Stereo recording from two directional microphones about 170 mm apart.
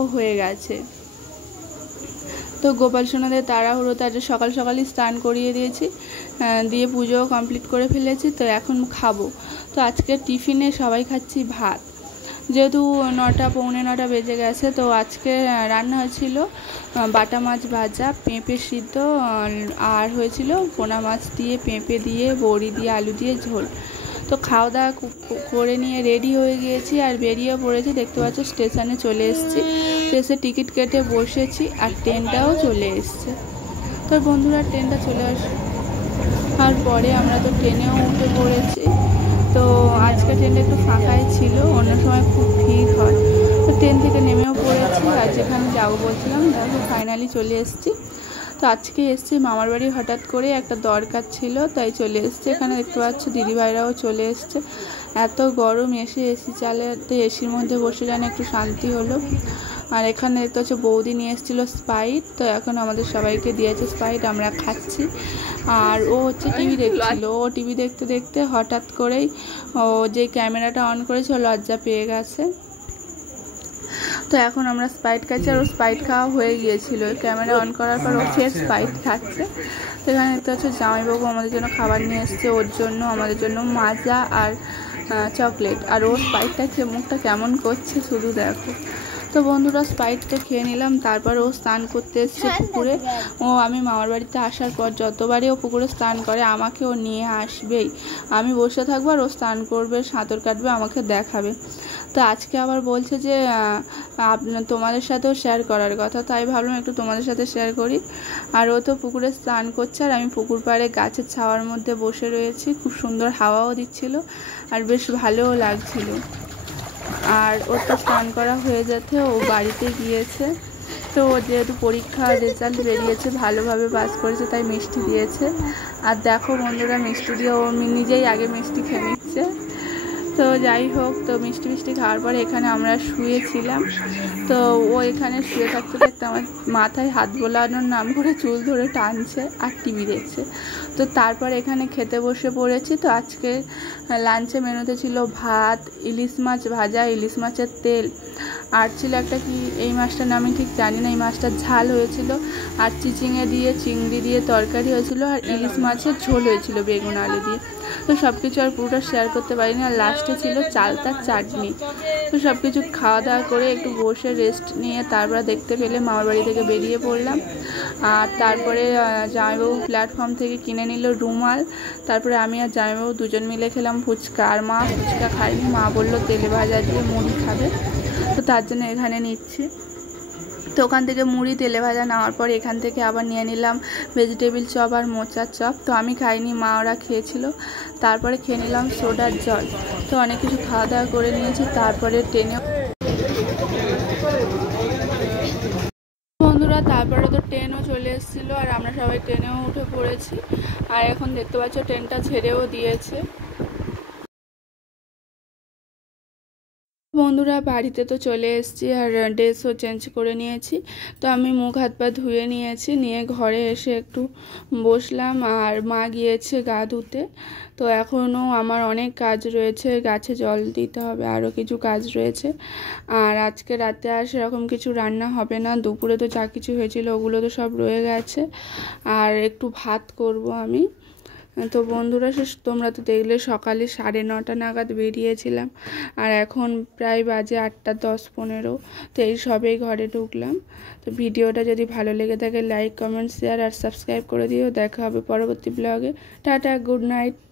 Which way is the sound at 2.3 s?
40° left (ahead or behind).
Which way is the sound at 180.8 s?
20° left (ahead or behind).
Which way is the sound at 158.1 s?
35° left (ahead or behind).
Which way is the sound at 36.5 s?
40° left (ahead or behind).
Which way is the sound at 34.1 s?
45° left (ahead or behind).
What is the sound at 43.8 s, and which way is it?
Speech, 40° left (ahead or behind).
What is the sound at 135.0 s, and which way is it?
A woman's voice, 30° left (ahead or behind).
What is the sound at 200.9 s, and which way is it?
Speech, 40° left (ahead or behind).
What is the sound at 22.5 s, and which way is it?
Speech, 40° left (ahead or behind).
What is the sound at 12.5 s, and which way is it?
Speech, 35° left (ahead or behind).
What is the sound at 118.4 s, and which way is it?
Speech, 35° left (ahead or behind).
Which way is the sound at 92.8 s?
40° left (ahead or behind).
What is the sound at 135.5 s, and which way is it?
Speech, 5° right (ahead or behind).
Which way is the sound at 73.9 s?
20° left (ahead or behind).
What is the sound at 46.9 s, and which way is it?
A woman's voice, 35° left (ahead or behind).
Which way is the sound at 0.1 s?
45° left (ahead or behind).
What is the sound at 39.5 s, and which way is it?
Speech, 40° left (ahead or behind).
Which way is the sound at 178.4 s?
35° left (ahead or behind).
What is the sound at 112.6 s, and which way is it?
Speech, 40° left (ahead or behind).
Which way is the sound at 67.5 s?
35° left (ahead or behind).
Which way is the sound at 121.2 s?
35° left (ahead or behind).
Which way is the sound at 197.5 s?
45° left (ahead or behind).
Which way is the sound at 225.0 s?
45° left (ahead or behind).